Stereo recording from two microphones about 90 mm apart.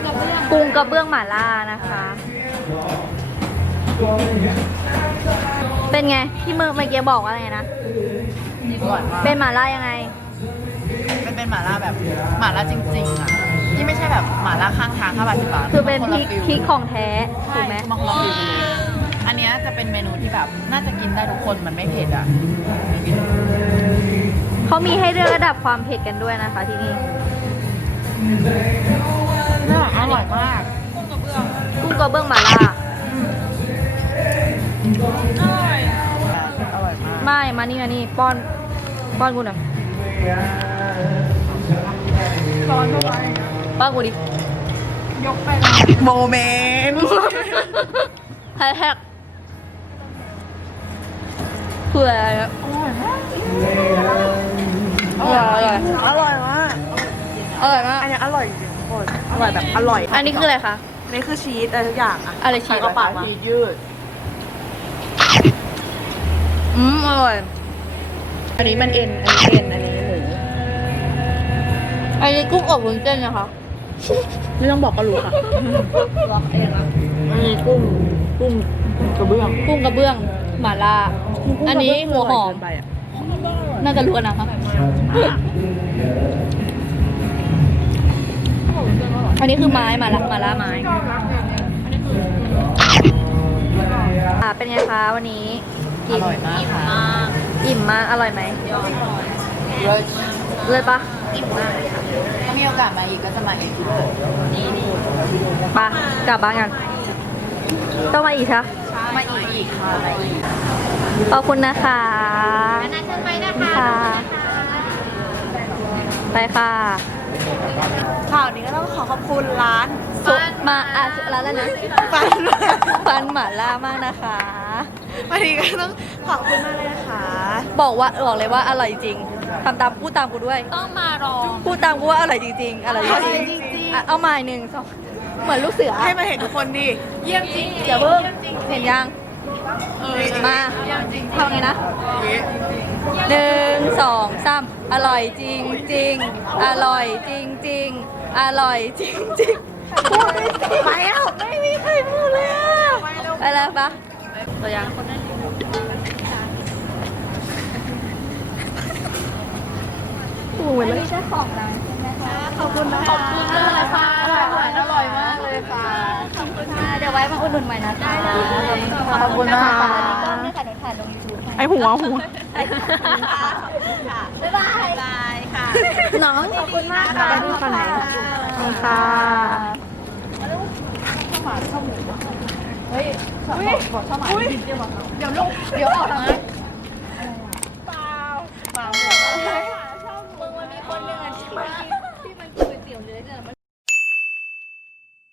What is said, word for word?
กุ้งกระเบื้องหม่าล่านะคะเป็นไงที่เมื่อเมื่อกี้บอกว่าอะไรนะเป็นหม่าล่ายังไงเป็นเป็นหม่าล่าแบบหม่าล่าจริงๆอ่ะที่ไม่ใช่แบบหม่าล่าข้างทางห้าบาทสิบบาทคือเป็นพริกพริกของแท้ถูกไหมมาลองดูอันนี้จะเป็นเมนูที่แบบน่าจะกินได้ทุกคนมันไม่เผ็ดอ่ะเขามีให้เลือกระดับความเผ็ดกันด้วยนะคะที่นี่น่าอร่อยมากกุ้งกระเบื้องกุ้งกระเบื้องหม่าล่าอร่อยอร่อยมากไม่มานี่มานี่ป้อนป้อนกูหน่อยป้อนเข้าไปป้อนกูดิยกไปโมเมนต์แฮชแท็กคืออะไรอ่ะอร่อยมากอร่อยอร่อยมากอร่อยมากอันนี้อร่อยจริงทุกคนอร่อยแบบอร่อยอันนี้คืออะไรคะอันนี้คือชีสอะไรทุกอย่างอะอะไรชีสกระป๋าชีสยืดอืมอร่อยอันนี้มันเอ็นอันนี้เอ็นอันนี้หมูอันนี้กุ้งอบวุ้นเส้นนะคะไม่ต้องบอกก็รู้ค่ะล็อกเองอ่ะอันนี้กุ้งกุ้งกระเบื้องกุ้งกระเบื้องหม่าล่าอันนี้หัวหอมน่าจะรู้นะคะอันนี้คือไม้หม่าล่าหม่าล่าไม้อ่าเป็นไงคะวันนี้อร่อยมากค่ะอิ่มมากอร่อยไหมเลยเลยปะอิ่มมากถ้ามีโอกาสมาอีกก็จะมาอีกนี่นี่ปะกลับบ้านกันต้องมาอีกคะมาอีกอีกค่ะขอบคุณนะคะน่าเชิญไปนะคะไปค่ะข่าวนี้ก็ต้องขอขอบคุณร้านซุปมาอ่ะร้านอะไรนะฟันฟันหม่าล่ามากนะคะวันนี้ก็ต้องขอบคุณมากเลยนะคะบอกว่าบอกเลยว่าอร่อยจริงทำตามพูดตามกูด้วยต้องมาลองพูดตามกูว่าอร่อยจริงๆอร่อยจริงๆเอาใหม่หนึ่งสองเหมือนลูกเสือให้มาเห็นทุกคนดิเยี่ยมจริงเดี๋ยวเพิ่งเห็นยังมาทำไงนะหนึ่งสองสามอร่อยจริงจริงอร่อยจริงจริงอร่อยจริงจริงพูดไม่สิไปแล้วไม่มีใครพูดเลยไปแล้วปะตัวอย่างพูดเลยไม่ใช่ของดังใช่ไหมคะขอบคุณนะคะขอบคุณเลยค่ะอร่อยมากเลยค่ะขอบคุณค่ะเดี๋ยวไว้มาอุดหนุนใหม่นะคะขอบคุณนะคะนี่ค่ะเดี๋ยวถ่ายลงยูทูบไอหัวหัวบ๊ายบายบายค่ะน้องขอบคุณมากค่ะขอบคุณค่ะขอบคุณค่ะข้าวหมาข้าวหมูเฮ้ยขอข้าวหมาดิเดี๋ยวมาเดี๋ยวลงเดี๋ยวออกนะเปล่าเปล่าชอบมึงมันมีคนหนึ่งที่มันที่มันกินก๋วยเตี๋ยวเนื้อเนี่ย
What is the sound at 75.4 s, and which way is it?
A woman's voice, 20° left (ahead or behind).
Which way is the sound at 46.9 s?
20° left (ahead or behind).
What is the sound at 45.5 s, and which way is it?
Speech, centre (ahead or behind).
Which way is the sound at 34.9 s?
20° right (ahead or behind).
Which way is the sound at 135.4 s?
15° left (ahead or behind).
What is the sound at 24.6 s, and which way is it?
A woman's voice, 20° left (ahead or behind).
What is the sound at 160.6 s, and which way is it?
Speech, 15° right (ahead or behind).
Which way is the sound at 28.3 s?
20° left (ahead or behind).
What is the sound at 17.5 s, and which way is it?
Speech, 25° right (ahead or behind).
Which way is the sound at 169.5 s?
20° left (ahead or behind).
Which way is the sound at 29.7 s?
25° right (ahead or behind).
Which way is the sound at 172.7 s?
30° left (ahead or behind).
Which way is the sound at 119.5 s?
10° right (ahead or behind).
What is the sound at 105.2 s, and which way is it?
Speech, 20° left (ahead or behind).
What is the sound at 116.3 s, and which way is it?
A woman's voice, 20° left (ahead or behind).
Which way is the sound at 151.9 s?
20° right (ahead or behind).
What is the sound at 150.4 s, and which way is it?
A woman's voice, 10° right (ahead or behind).